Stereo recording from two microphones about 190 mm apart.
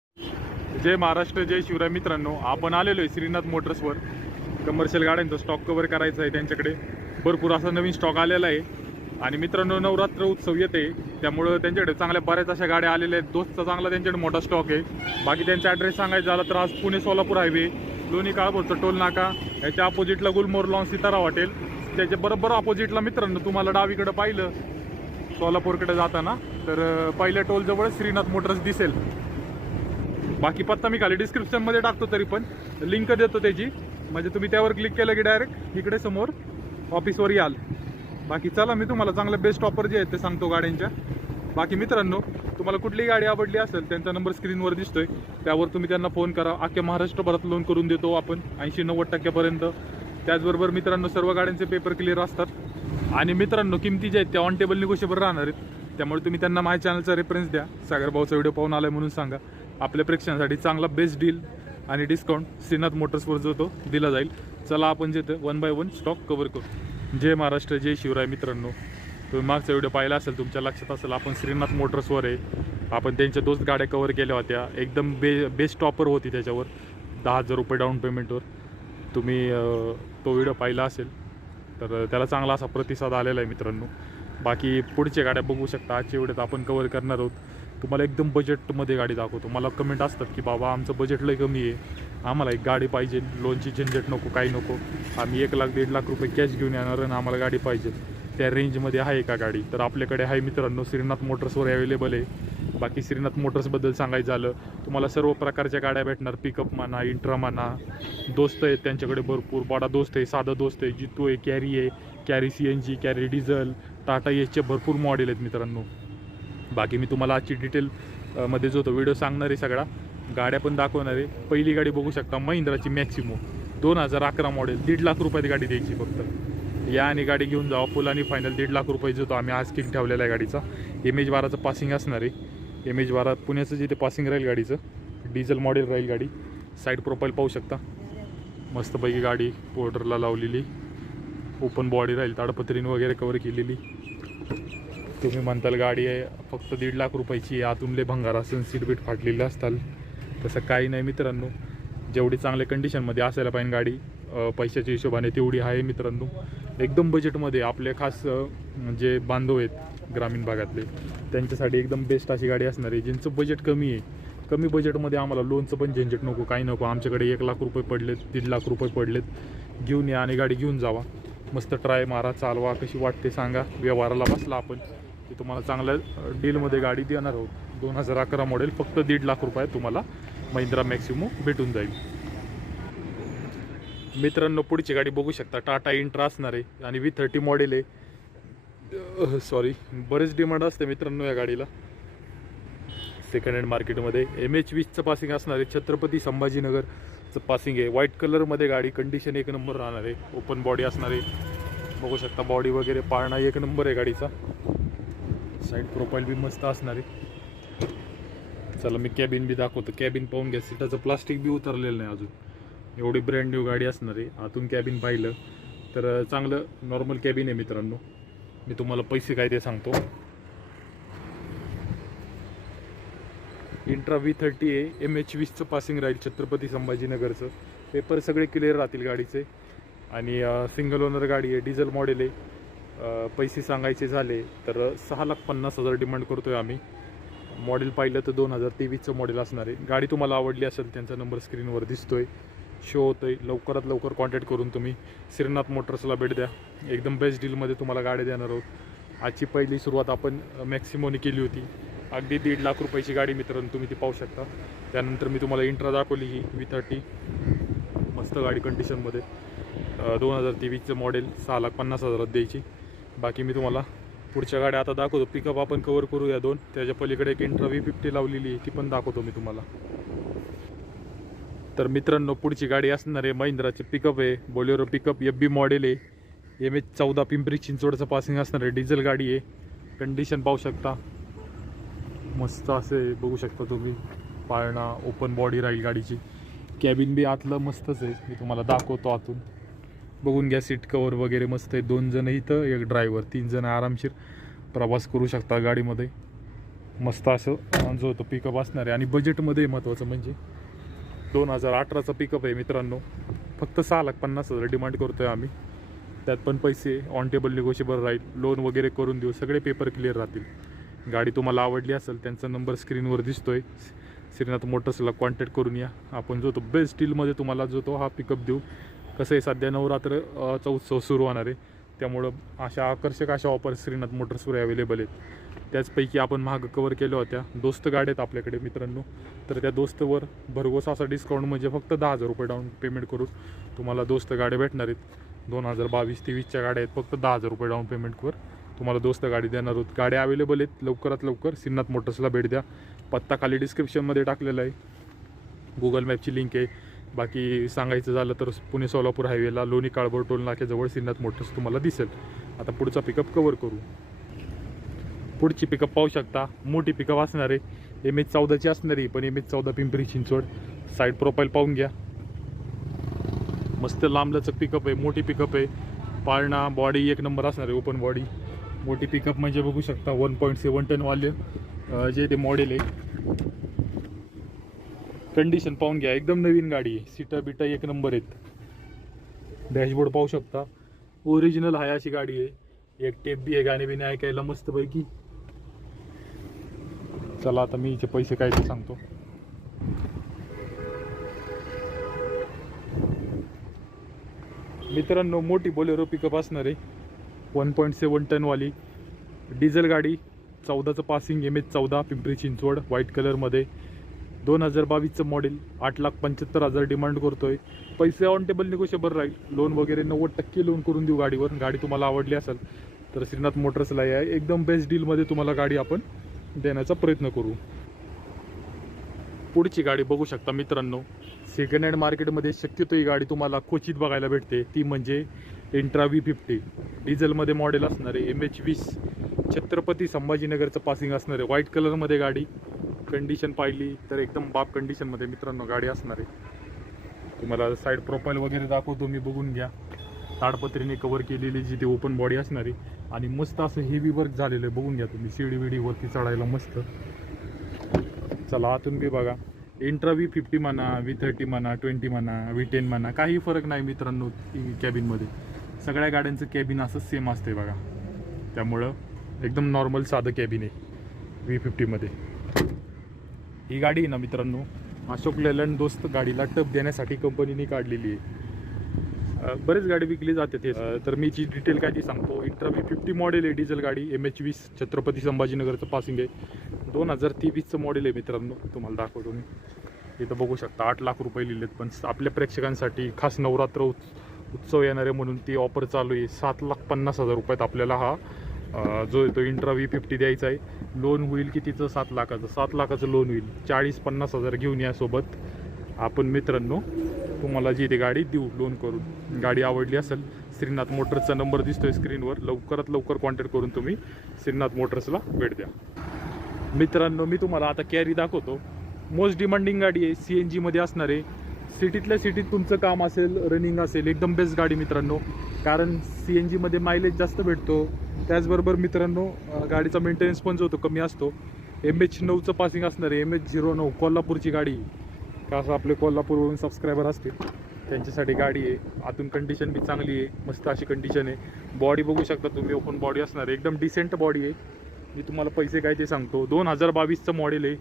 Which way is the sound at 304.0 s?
10° right (ahead or behind).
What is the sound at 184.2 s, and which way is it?
Speech, 5° left (ahead or behind).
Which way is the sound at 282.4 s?
15° right (ahead or behind).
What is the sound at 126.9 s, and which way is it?
A man's voice, 5° right (ahead or behind).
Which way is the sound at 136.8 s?
Centre (ahead or behind).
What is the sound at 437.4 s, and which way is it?
Speech, 10° right (ahead or behind).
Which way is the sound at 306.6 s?
15° right (ahead or behind).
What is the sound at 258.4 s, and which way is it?
Speech, 10° left (ahead or behind).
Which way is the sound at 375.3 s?
Centre (ahead or behind).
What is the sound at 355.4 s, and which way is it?
Speech, 5° left (ahead or behind).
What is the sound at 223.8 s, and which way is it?
Speech, 5° left (ahead or behind).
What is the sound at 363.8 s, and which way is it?
Speech, centre (ahead or behind).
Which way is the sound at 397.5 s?
15° left (ahead or behind).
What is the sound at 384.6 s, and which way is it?
Speech, 15° right (ahead or behind).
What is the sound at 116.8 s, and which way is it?
Speech, centre (ahead or behind).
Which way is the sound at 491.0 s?
5° right (ahead or behind).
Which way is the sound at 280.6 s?
5° left (ahead or behind).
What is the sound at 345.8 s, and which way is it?
Speech, centre (ahead or behind).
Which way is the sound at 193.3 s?
5° left (ahead or behind).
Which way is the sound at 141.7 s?
Centre (ahead or behind).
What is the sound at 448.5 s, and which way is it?
Speech, 20° right (ahead or behind).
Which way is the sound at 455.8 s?
10° right (ahead or behind).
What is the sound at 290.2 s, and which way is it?
Speech, centre (ahead or behind).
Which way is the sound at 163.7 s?
5° left (ahead or behind).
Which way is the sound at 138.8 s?
Centre (ahead or behind).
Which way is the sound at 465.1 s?
10° left (ahead or behind).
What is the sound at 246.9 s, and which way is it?
Speech, 10° right (ahead or behind).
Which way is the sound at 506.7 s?
5° left (ahead or behind).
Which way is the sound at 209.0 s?
10° left (ahead or behind).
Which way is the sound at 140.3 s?
Centre (ahead or behind).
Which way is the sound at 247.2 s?
5° left (ahead or behind).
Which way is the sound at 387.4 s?
Centre (ahead or behind).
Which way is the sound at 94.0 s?
Centre (ahead or behind).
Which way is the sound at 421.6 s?
15° left (ahead or behind).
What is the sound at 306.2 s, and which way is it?
Speech, 30° right (ahead or behind).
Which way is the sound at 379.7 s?
10° left (ahead or behind).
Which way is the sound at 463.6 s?
5° right (ahead or behind).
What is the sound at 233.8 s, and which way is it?
Speech, 15° left (ahead or behind).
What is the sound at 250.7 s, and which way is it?
Speech, 5° left (ahead or behind).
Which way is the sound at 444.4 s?
15° right (ahead or behind).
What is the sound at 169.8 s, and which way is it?
Speech, 5° right (ahead or behind).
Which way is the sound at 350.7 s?
Centre (ahead or behind).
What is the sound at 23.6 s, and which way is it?
Speech, 10° right (ahead or behind).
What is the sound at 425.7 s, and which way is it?
Speech, centre (ahead or behind).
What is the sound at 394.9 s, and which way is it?
A man's voice, 10° left (ahead or behind).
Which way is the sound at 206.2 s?
15° left (ahead or behind).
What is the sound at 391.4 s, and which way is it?
Train, 50° left (ahead or behind).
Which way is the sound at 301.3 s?
15° right (ahead or behind).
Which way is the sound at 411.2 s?
Centre (ahead or behind).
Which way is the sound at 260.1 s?
5° left (ahead or behind).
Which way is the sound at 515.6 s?
15° left (ahead or behind).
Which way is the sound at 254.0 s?
10° left (ahead or behind).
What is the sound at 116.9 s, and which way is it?
A man's voice, centre (ahead or behind).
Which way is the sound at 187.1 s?
5° left (ahead or behind).